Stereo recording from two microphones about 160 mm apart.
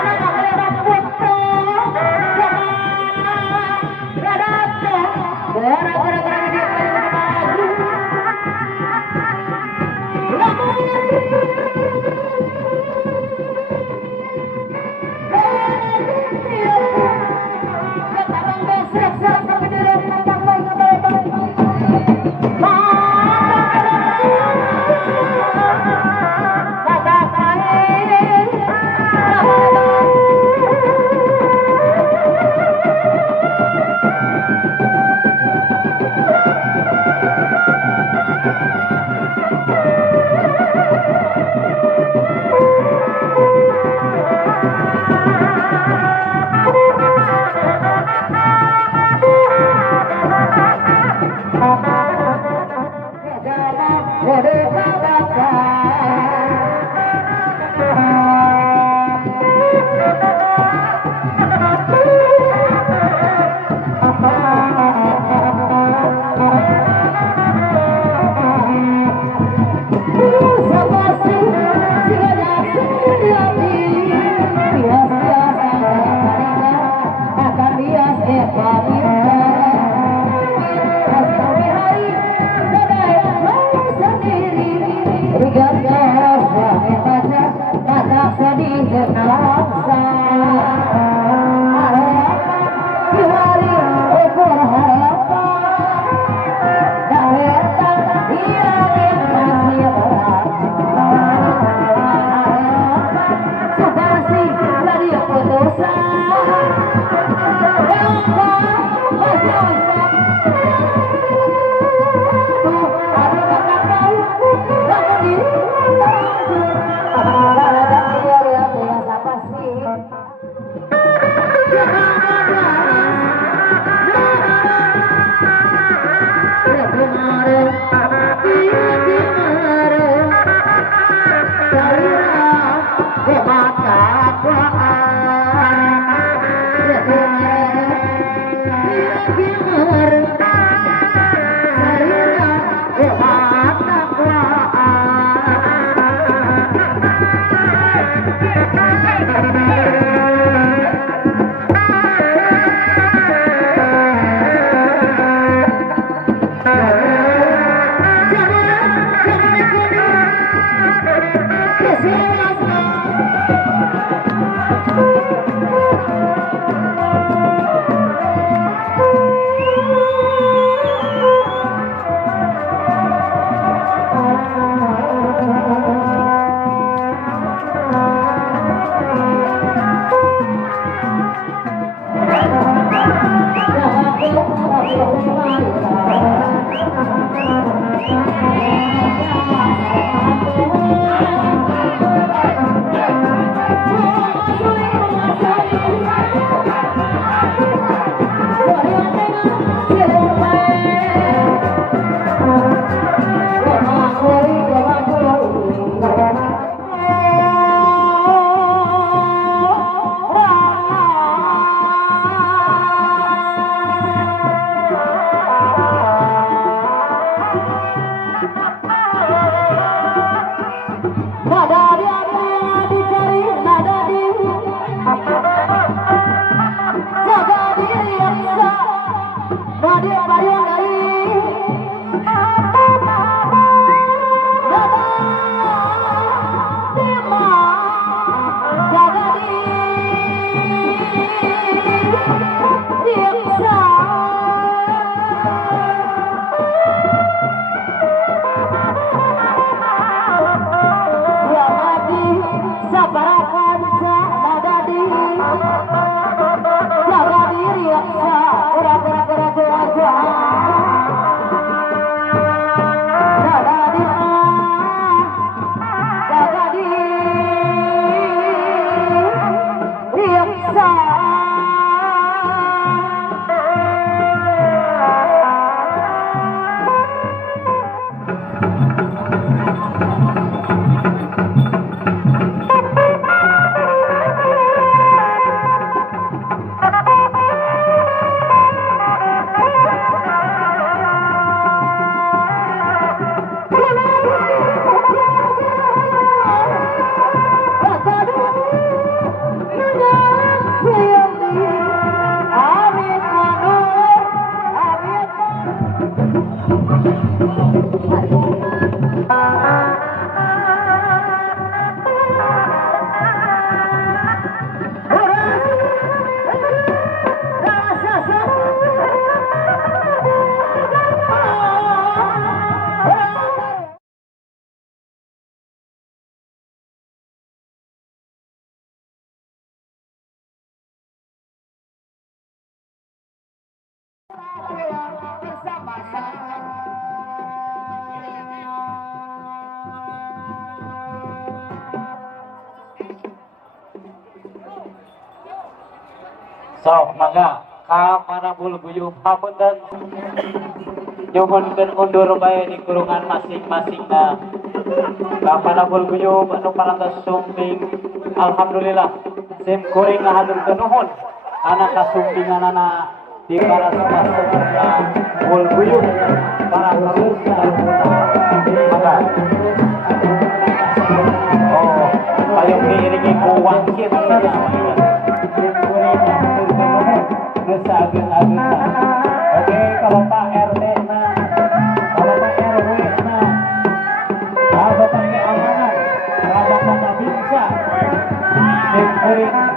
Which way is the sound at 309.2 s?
60° left (ahead or behind).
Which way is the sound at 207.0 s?
20° left (ahead or behind).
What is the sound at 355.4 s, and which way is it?
A man's voice, 5° right (ahead or behind).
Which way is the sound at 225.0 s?
20° left (ahead or behind).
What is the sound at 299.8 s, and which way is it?
Music, 20° left (ahead or behind).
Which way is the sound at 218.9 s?
30° left (ahead or behind).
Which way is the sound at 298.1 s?
15° left (ahead or behind).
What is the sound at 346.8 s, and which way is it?
A man's voice, 5° left (ahead or behind).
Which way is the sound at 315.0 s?
55° left (ahead or behind).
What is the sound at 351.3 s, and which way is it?
A man's voice, 5° right (ahead or behind).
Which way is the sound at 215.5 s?
30° left (ahead or behind).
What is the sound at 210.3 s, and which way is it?
Music, 35° left (ahead or behind).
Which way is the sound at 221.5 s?
30° left (ahead or behind).